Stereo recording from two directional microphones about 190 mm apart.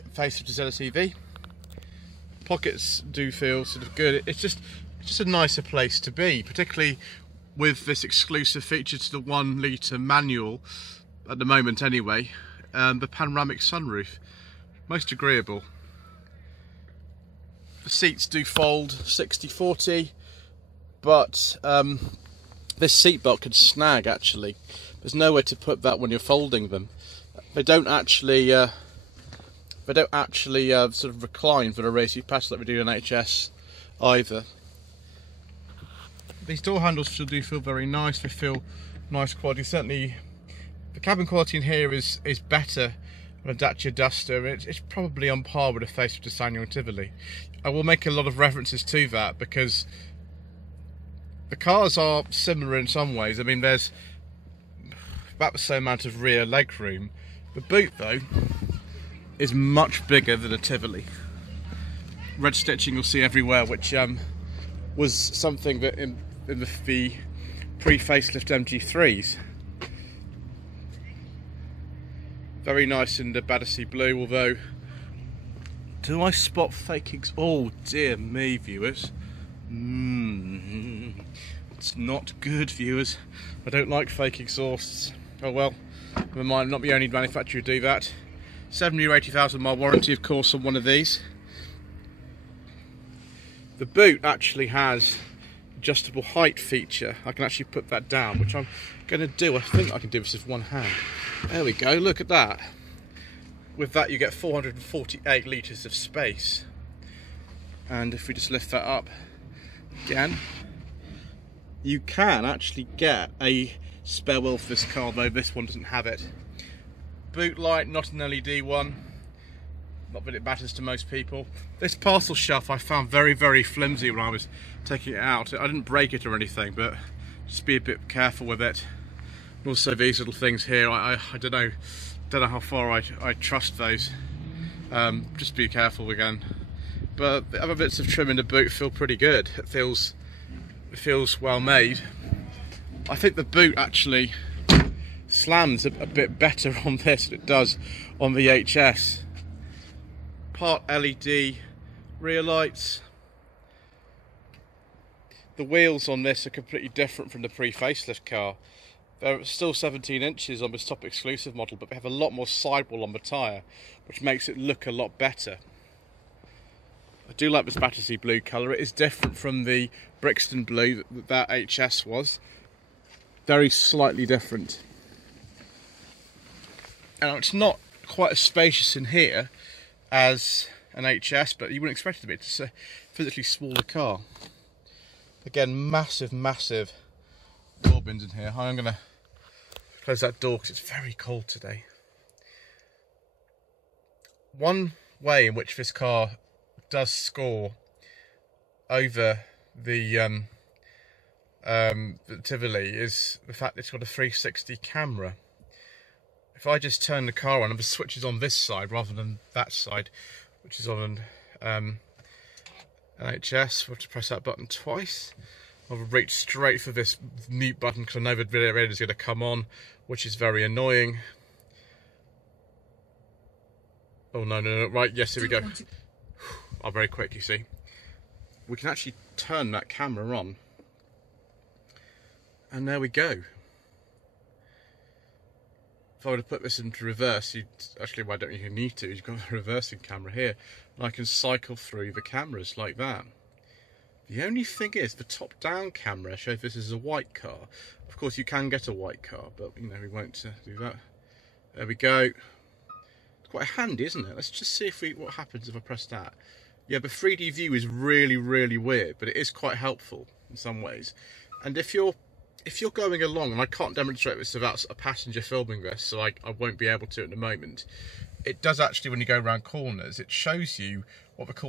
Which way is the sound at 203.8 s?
5° left (ahead or behind).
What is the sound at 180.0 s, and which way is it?
Speech, 10° left (ahead or behind).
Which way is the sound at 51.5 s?
5° left (ahead or behind).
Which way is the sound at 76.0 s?
10° right (ahead or behind).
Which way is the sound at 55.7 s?
Centre (ahead or behind).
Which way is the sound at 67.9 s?
10° left (ahead or behind).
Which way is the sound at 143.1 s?
15° left (ahead or behind).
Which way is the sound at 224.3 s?
5° left (ahead or behind).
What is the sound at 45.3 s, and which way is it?
Speech, 5° right (ahead or behind).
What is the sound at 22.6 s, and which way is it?
Speech, 20° right (ahead or behind).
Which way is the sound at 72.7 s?
5° left (ahead or behind).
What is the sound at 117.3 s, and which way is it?
Speech, centre (ahead or behind).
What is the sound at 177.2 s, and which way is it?
Speech, 25° left (ahead or behind).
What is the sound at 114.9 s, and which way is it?
Speech, 5° left (ahead or behind).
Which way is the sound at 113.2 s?
15° right (ahead or behind).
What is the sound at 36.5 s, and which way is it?
Speech, centre (ahead or behind).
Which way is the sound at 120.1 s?
5° left (ahead or behind).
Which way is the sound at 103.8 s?
10° left (ahead or behind).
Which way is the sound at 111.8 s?
15° right (ahead or behind).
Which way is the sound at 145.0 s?
10° left (ahead or behind).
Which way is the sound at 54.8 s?
5° left (ahead or behind).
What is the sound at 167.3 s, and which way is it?
Speech, 10° left (ahead or behind).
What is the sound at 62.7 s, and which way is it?
Speech, centre (ahead or behind).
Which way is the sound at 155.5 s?
5° left (ahead or behind).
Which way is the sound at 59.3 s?
15° left (ahead or behind).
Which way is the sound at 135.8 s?
20° left (ahead or behind).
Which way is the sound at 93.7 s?
5° left (ahead or behind).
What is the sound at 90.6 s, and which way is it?
Speech, 25° left (ahead or behind).